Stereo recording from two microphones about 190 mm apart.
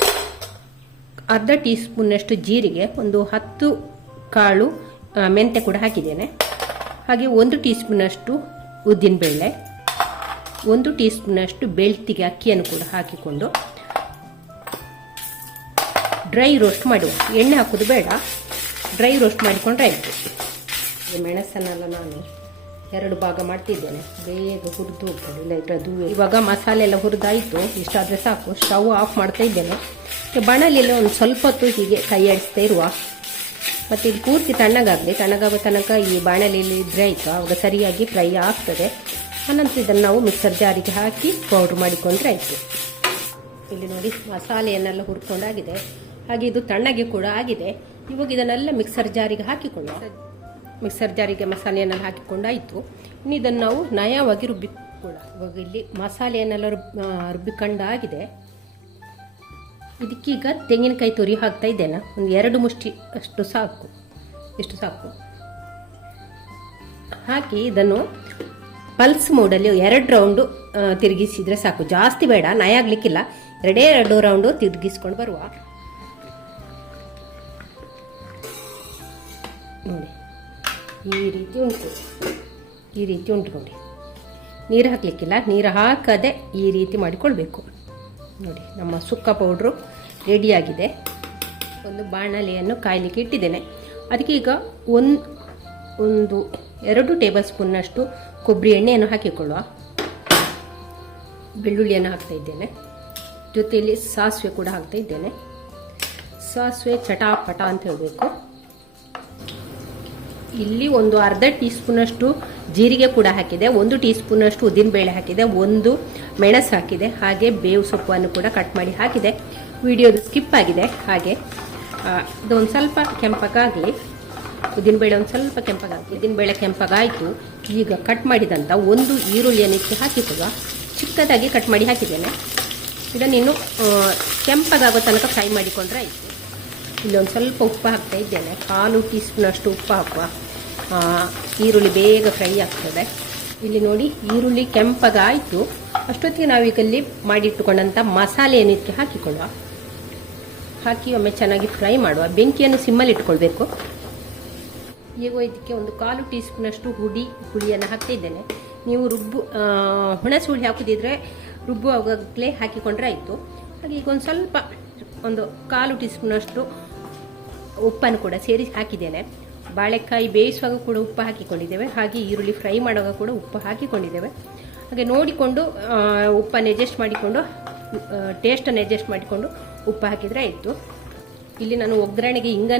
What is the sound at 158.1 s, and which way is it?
A woman's voice, 55° right (ahead or behind).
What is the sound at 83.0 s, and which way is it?
A woman's voice, 60° right (ahead or behind).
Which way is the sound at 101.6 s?
50° right (ahead or behind).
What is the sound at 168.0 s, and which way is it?
A woman's voice, 60° right (ahead or behind).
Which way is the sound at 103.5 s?
55° right (ahead or behind).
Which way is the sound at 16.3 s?
65° right (ahead or behind).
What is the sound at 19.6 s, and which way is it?
A woman's voice, 55° right (ahead or behind).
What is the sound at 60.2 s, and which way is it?
A woman's voice, 60° right (ahead or behind).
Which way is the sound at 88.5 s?
60° right (ahead or behind).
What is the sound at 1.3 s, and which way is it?
A woman's voice, 50° right (ahead or behind).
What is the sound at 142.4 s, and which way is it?
A woman's voice, 60° right (ahead or behind).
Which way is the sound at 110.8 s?
55° right (ahead or behind).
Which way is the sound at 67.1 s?
60° right (ahead or behind).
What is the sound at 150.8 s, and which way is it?
A woman's voice, 60° right (ahead or behind).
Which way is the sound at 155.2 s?
50° right (ahead or behind).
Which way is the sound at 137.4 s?
50° right (ahead or behind).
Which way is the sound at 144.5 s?
50° right (ahead or behind).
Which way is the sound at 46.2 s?
40° right (ahead or behind).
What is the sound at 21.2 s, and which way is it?
A woman's voice, 60° right (ahead or behind).